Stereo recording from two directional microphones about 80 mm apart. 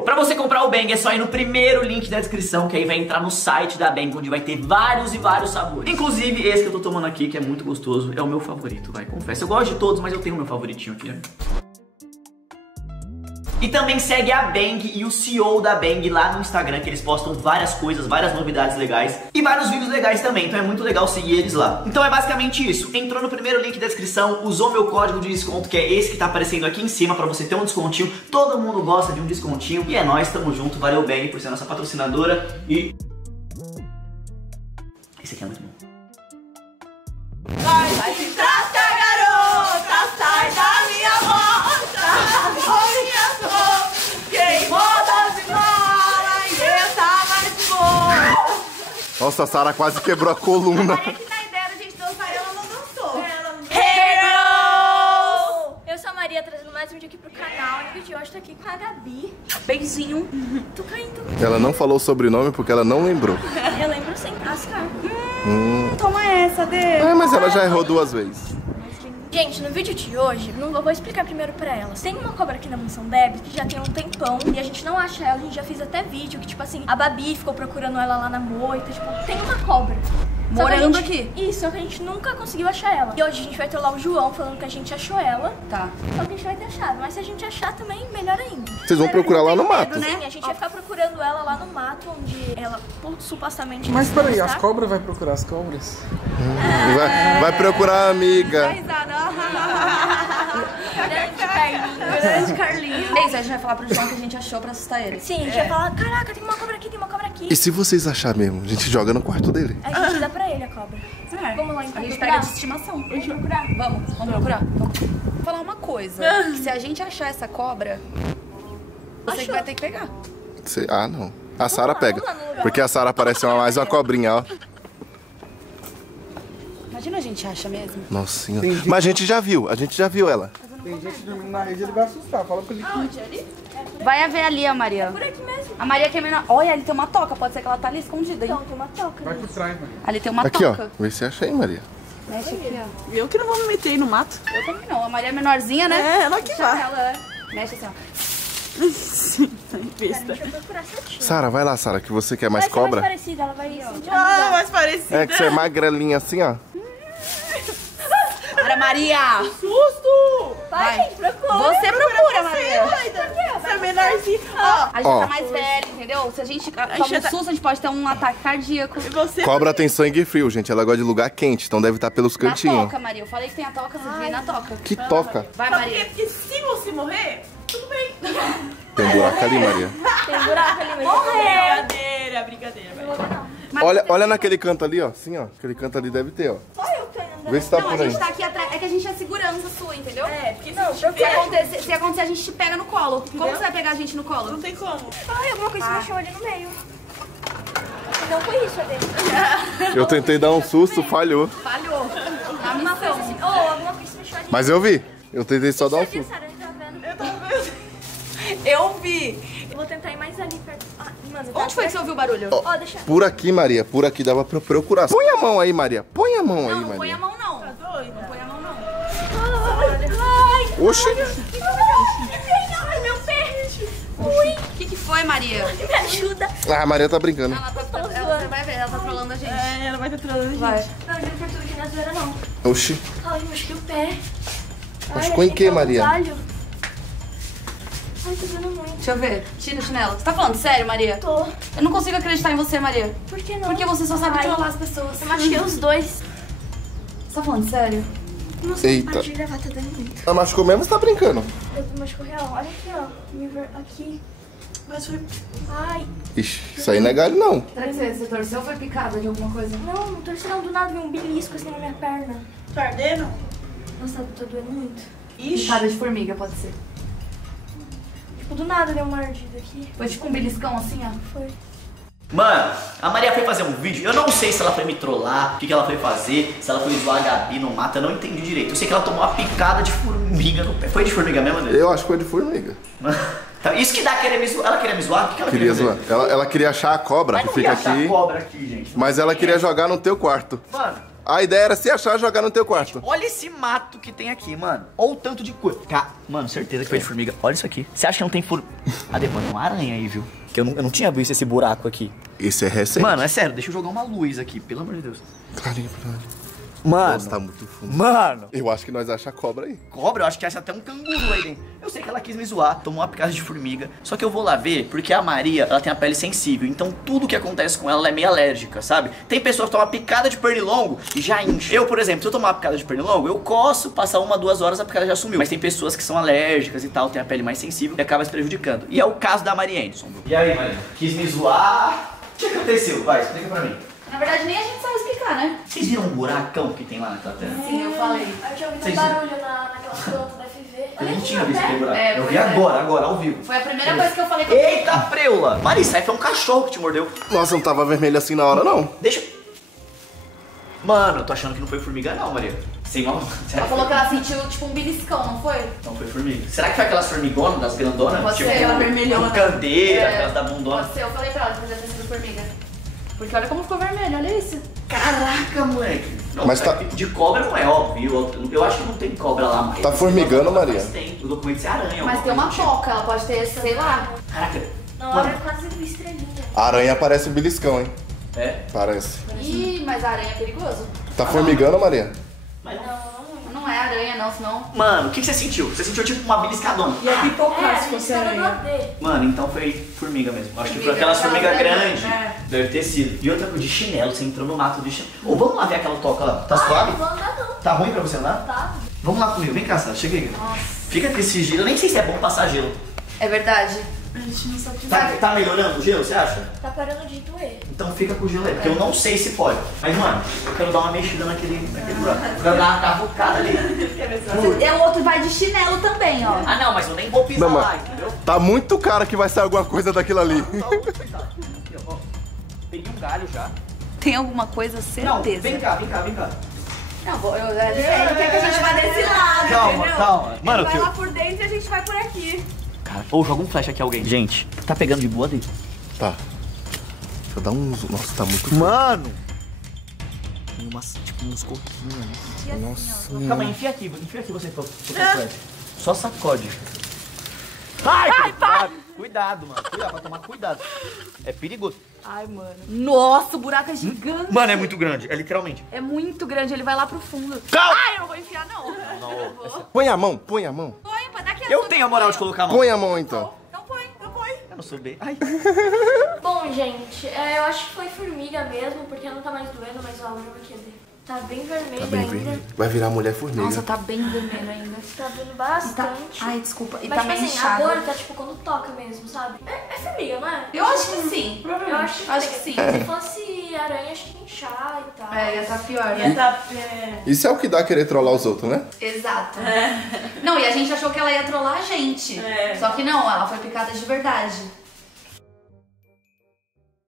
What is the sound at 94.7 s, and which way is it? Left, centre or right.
Speech, right.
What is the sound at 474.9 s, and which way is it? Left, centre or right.
A woman's voice, centre.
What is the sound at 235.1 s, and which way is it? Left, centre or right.
Speech, centre.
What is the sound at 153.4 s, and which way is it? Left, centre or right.
A woman's voice, right.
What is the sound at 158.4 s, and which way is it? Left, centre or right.
A woman's voice, centre.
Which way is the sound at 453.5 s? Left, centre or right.
Right.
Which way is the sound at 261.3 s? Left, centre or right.
Centre.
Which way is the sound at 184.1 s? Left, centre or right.
Left.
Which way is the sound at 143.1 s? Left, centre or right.
Left.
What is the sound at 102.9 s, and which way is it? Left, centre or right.
A woman's voice, centre.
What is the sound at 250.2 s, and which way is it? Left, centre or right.
Speech, right.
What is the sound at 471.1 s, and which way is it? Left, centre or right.
A woman's voice, centre.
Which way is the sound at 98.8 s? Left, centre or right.
Centre.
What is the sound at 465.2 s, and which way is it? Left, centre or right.
Speech, centre.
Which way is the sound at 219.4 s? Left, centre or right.
Centre.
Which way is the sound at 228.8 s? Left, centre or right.
Centre.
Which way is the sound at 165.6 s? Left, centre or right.
Centre.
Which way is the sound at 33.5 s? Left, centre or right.
Centre.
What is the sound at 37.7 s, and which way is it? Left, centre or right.
Music, centre.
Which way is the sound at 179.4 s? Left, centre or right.
Right.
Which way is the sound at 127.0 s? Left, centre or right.
Centre.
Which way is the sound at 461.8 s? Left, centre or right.
Left.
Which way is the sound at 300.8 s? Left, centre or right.
Left.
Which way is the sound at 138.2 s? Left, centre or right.
Left.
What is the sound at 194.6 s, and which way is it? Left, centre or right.
Speech, centre.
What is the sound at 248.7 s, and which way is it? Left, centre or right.
A woman's voice, centre.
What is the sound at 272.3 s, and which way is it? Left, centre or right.
Speech, centre.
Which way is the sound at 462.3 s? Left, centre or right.
Centre.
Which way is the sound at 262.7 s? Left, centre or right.
Centre.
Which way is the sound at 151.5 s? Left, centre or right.
Left.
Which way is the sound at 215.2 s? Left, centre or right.
Centre.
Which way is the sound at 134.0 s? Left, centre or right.
Centre.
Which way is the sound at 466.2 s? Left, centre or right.
Centre.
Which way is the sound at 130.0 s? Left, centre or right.
Centre.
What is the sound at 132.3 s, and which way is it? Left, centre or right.
A woman's voice, centre.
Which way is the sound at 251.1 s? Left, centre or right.
Centre.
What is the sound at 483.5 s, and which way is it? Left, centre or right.
Child singing, centre.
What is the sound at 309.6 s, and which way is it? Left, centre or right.
Speech, centre.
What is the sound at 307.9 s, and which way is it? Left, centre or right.
Speech, left.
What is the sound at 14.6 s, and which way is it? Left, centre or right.
Speech, centre.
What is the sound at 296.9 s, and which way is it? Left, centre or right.
Speech, left.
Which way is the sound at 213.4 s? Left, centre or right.
Centre.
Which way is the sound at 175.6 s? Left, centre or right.
Right.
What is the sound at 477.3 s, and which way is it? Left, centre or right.
A woman's voice, centre.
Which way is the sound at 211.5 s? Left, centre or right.
Centre.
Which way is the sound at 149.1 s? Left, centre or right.
Left.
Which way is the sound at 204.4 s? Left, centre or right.
Centre.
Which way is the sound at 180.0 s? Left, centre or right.
Right.